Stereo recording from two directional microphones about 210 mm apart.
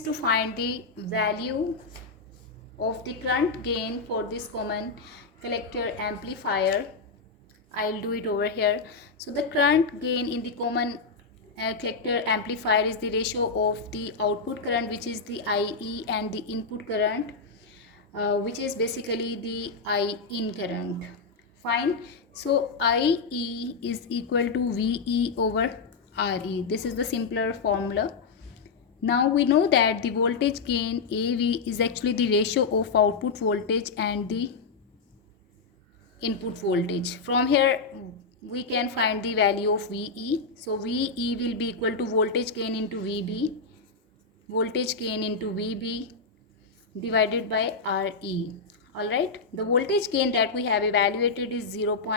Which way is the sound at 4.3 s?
50° left (ahead or behind).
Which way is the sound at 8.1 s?
50° left (ahead or behind).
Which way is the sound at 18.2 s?
55° left (ahead or behind).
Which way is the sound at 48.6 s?
55° left (ahead or behind).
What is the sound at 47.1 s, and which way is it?
A woman's voice, 55° left (ahead or behind).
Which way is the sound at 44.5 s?
55° left (ahead or behind).